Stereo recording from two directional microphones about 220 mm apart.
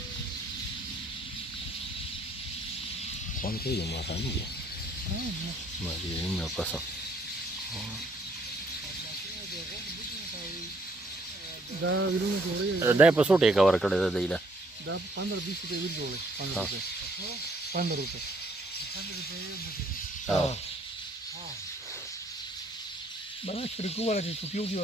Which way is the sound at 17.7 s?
45° right (ahead or behind).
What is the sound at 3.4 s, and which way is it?
Speech, 50° left (ahead or behind).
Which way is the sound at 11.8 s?
60° right (ahead or behind).